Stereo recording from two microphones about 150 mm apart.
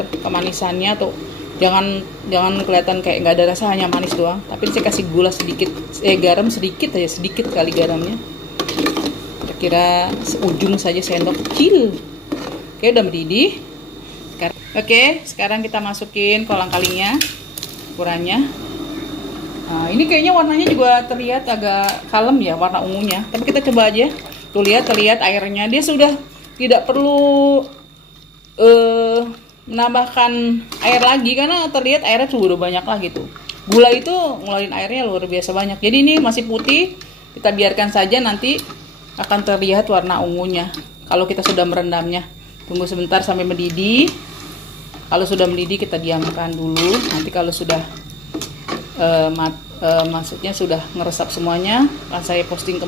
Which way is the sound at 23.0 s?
80° left.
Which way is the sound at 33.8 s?
65° left (ahead or behind).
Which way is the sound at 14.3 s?
60° left (ahead or behind).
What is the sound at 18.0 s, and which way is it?
Speech, 50° left (ahead or behind).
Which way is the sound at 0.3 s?
65° left (ahead or behind).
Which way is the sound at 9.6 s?
80° left.